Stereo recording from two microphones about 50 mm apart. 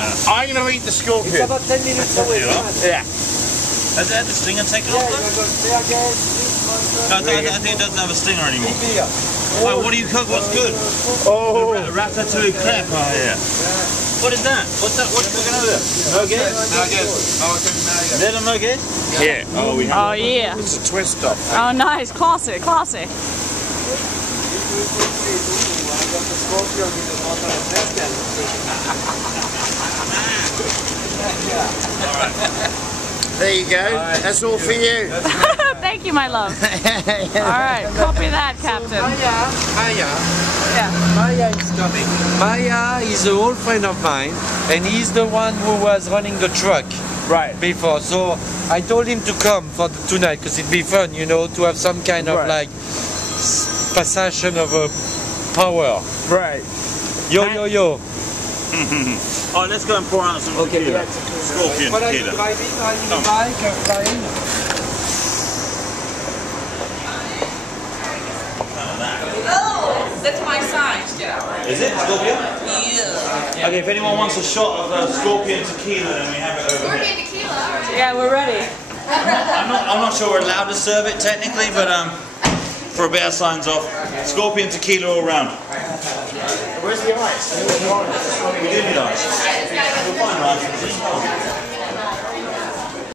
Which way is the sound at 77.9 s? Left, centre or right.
Right.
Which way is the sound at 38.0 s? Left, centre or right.
Right.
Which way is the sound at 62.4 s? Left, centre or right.
Left.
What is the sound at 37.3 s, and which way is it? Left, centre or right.
Speech, centre.